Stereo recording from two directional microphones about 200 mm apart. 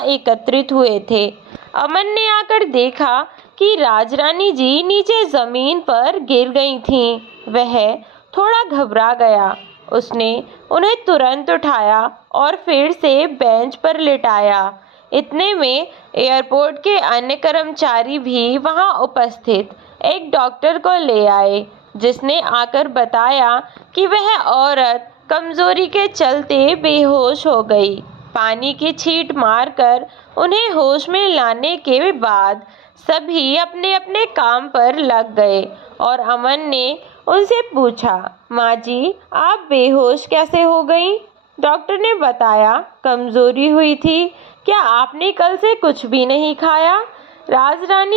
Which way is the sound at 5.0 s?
30° right (ahead or behind).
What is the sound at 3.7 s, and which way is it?
A woman's voice, 30° right (ahead or behind).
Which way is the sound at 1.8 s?
Centre (ahead or behind).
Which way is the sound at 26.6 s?
30° right (ahead or behind).